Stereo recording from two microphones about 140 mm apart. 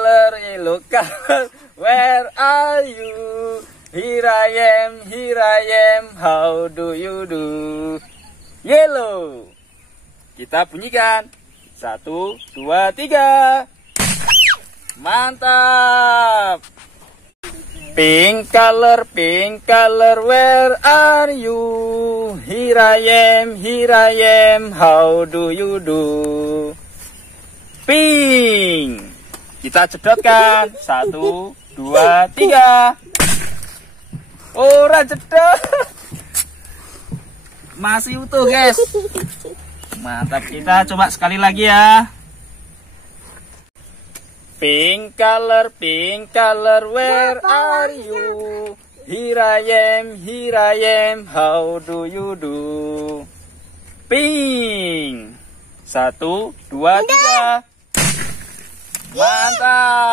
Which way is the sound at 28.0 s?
50° left (ahead or behind).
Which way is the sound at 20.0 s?
15° left (ahead or behind).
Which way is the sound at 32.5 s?
15° left (ahead or behind).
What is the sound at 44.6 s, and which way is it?
Speech, 45° left (ahead or behind).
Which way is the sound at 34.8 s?
15° left (ahead or behind).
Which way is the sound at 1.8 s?
15° left (ahead or behind).